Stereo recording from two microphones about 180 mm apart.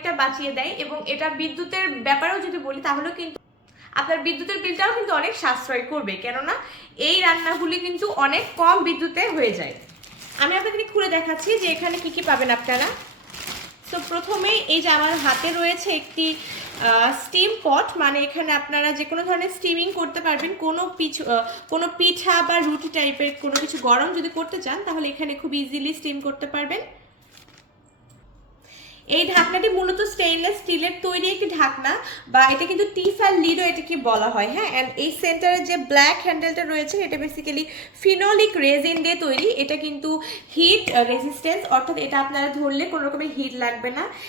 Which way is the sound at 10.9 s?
50° right (ahead or behind).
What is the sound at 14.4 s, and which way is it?
A woman's voice, 40° right (ahead or behind).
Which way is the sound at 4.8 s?
5° right (ahead or behind).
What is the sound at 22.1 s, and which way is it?
A woman's voice, 45° right (ahead or behind).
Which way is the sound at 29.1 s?
40° right (ahead or behind).